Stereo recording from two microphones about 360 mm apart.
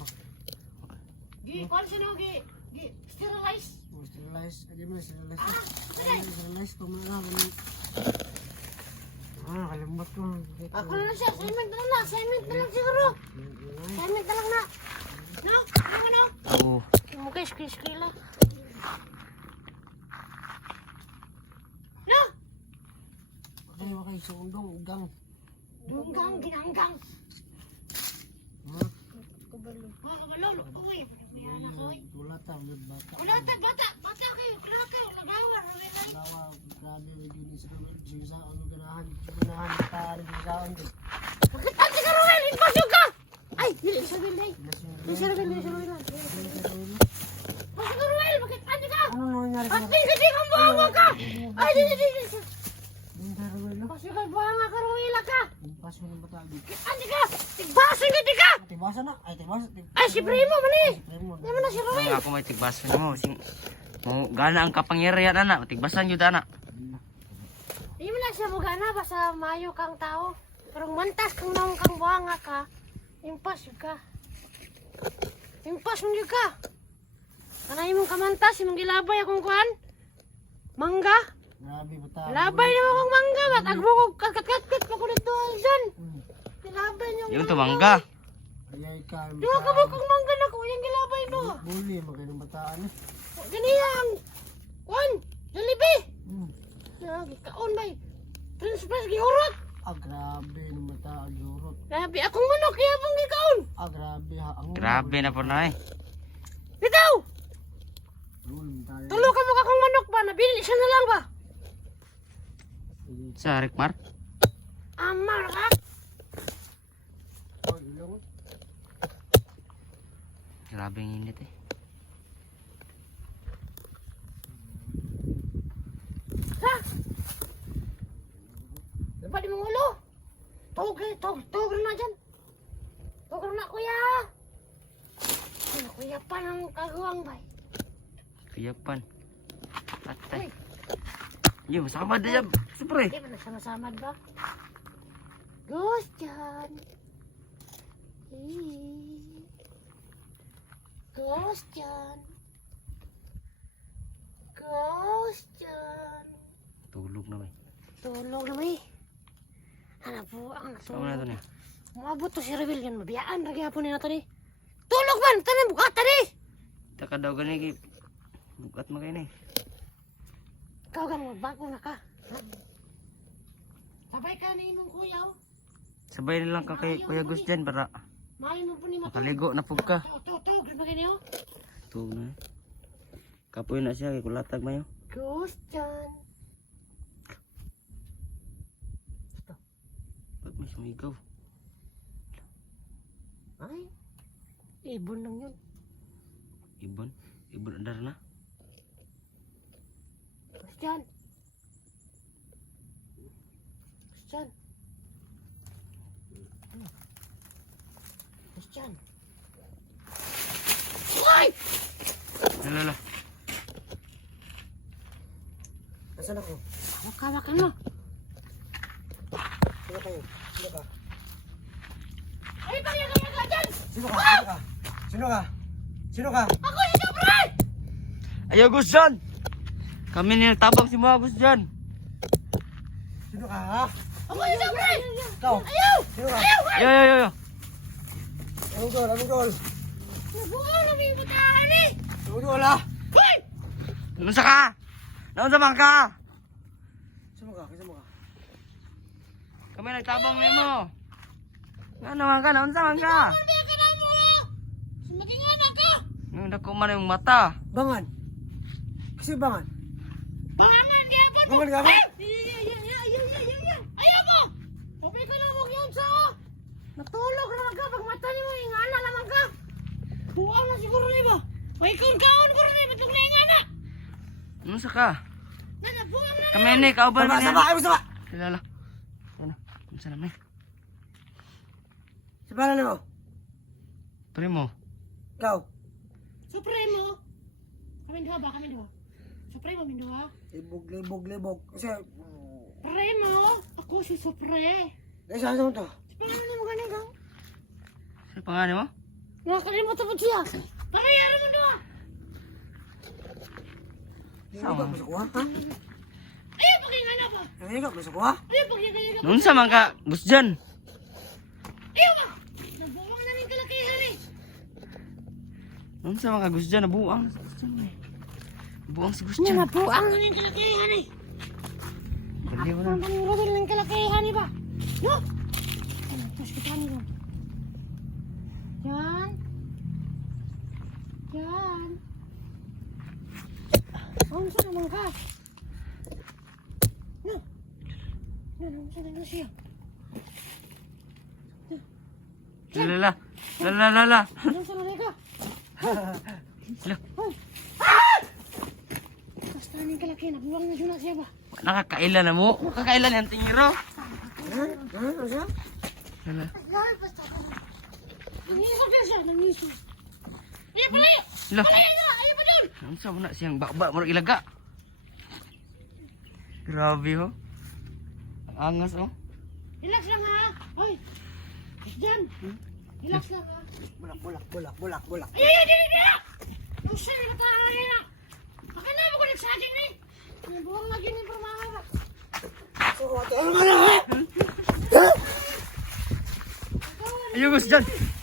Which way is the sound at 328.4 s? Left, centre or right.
Centre.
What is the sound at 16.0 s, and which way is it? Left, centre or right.
A child's voice, centre.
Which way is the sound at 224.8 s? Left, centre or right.
Centre.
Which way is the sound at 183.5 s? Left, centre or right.
Centre.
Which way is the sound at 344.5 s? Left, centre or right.
Centre.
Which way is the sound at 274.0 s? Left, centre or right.
Centre.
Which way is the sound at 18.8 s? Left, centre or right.
Centre.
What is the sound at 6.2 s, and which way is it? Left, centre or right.
Speech, centre.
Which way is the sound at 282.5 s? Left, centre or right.
Centre.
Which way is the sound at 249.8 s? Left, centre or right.
Centre.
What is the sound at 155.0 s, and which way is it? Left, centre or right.
Speech, centre.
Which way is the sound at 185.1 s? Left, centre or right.
Centre.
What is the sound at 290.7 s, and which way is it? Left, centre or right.
Speech, centre.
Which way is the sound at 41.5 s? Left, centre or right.
Centre.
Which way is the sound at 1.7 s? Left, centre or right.
Centre.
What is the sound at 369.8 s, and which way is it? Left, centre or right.
Speech, left.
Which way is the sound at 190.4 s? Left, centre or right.
Centre.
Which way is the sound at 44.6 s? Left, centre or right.
Centre.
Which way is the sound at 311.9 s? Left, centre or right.
Left.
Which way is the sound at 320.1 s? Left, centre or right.
Centre.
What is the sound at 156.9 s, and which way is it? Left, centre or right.
Speech, centre.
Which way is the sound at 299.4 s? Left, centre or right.
Centre.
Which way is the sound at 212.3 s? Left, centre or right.
Centre.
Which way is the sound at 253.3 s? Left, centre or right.
Centre.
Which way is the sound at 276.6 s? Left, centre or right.
Centre.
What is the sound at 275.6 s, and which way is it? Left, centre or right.
Speech, centre.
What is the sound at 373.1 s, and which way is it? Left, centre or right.
Speech, centre.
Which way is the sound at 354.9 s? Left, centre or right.
Centre.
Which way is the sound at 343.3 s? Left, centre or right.
Centre.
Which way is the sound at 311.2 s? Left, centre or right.
Centre.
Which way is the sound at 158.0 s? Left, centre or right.
Centre.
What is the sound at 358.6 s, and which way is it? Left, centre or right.
Speech, centre.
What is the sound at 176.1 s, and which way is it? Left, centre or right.
Speech, centre.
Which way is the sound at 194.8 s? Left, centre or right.
Centre.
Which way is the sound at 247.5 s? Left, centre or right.
Centre.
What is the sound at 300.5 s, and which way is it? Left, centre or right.
Speech, centre.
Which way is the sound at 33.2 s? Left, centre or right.
Centre.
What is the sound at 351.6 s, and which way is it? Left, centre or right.
Speech, centre.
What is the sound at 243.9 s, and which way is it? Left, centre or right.
A man's voice, centre.